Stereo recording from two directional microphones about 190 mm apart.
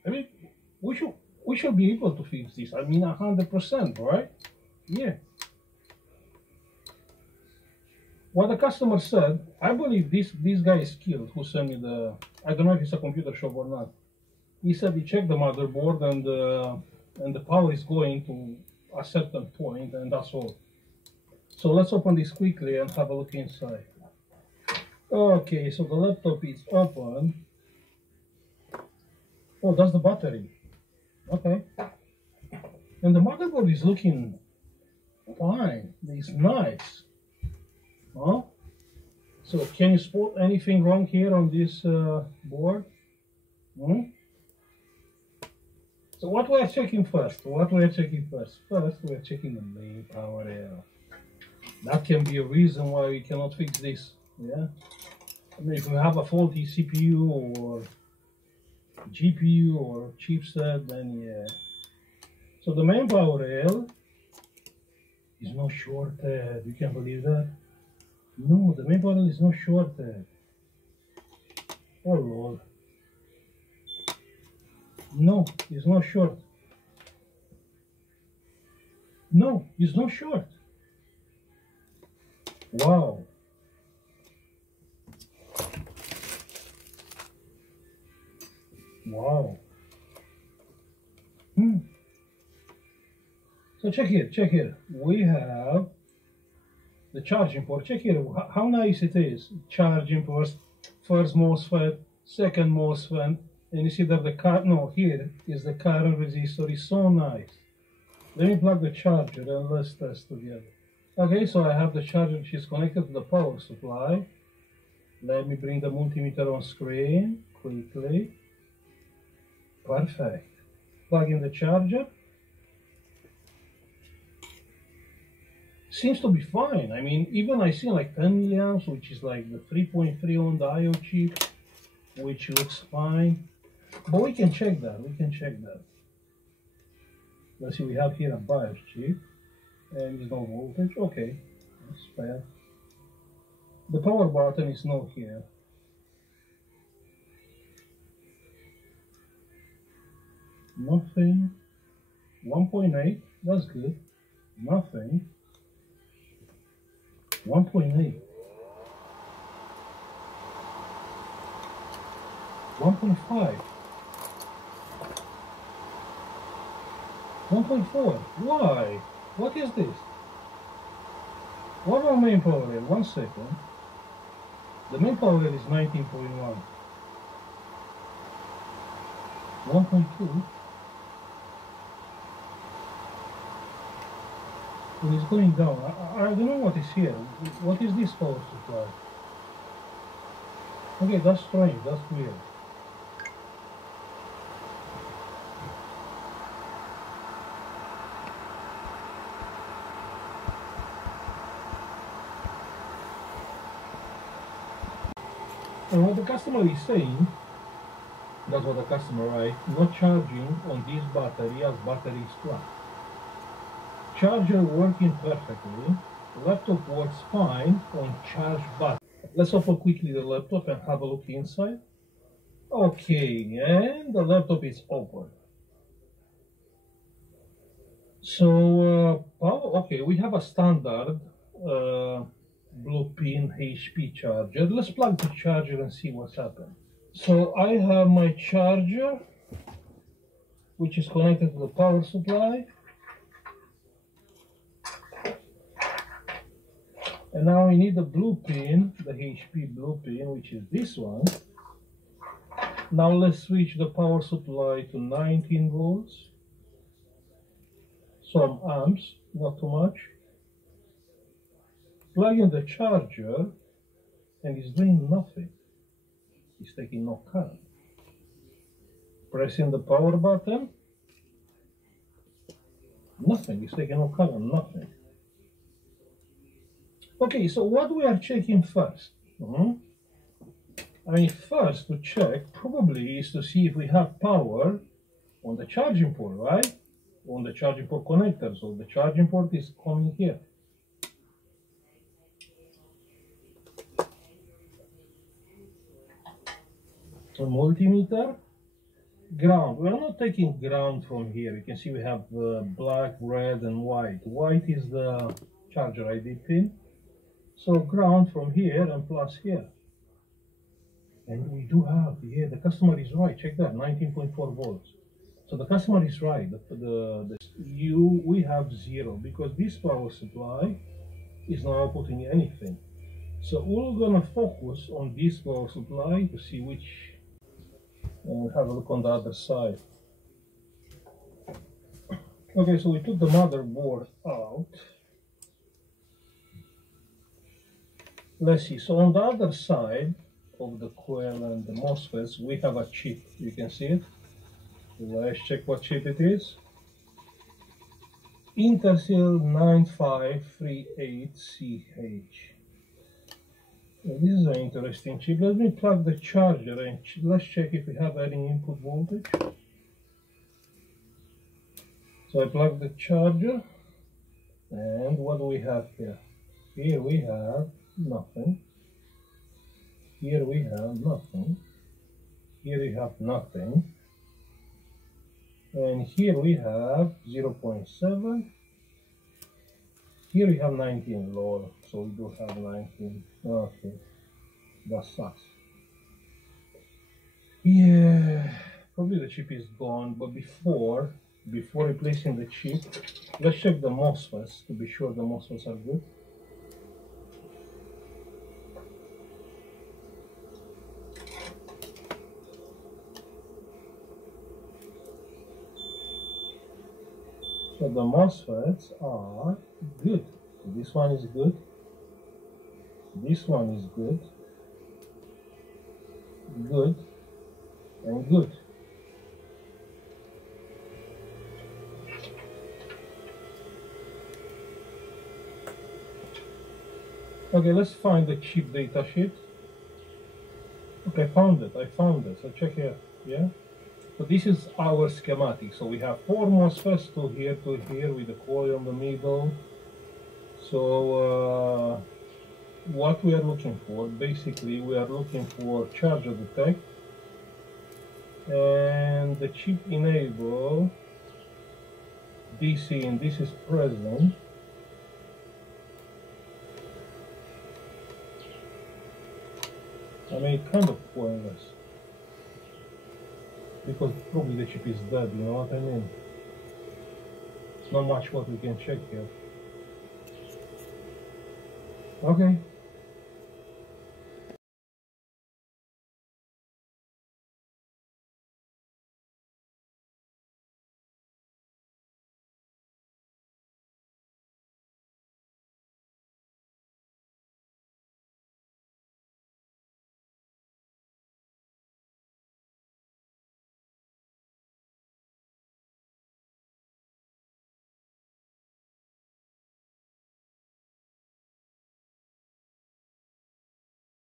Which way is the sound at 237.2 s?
20° left (ahead or behind).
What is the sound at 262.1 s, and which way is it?
Speech, 20° left (ahead or behind).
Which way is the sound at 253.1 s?
20° left (ahead or behind).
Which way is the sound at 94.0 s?
20° left (ahead or behind).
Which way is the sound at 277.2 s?
20° left (ahead or behind).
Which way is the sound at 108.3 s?
20° left (ahead or behind).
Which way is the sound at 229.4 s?
20° left (ahead or behind).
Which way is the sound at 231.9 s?
25° left (ahead or behind).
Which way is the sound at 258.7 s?
15° left (ahead or behind).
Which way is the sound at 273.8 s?
20° left (ahead or behind).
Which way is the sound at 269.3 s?
15° left (ahead or behind).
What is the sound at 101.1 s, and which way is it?
Speech, 20° left (ahead or behind).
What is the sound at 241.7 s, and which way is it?
Speech, 20° left (ahead or behind).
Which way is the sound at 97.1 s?
20° left (ahead or behind).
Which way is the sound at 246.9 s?
20° left (ahead or behind).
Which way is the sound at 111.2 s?
20° left (ahead or behind).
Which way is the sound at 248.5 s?
15° left (ahead or behind).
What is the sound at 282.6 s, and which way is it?
Speech, 20° left (ahead or behind).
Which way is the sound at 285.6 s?
20° left (ahead or behind).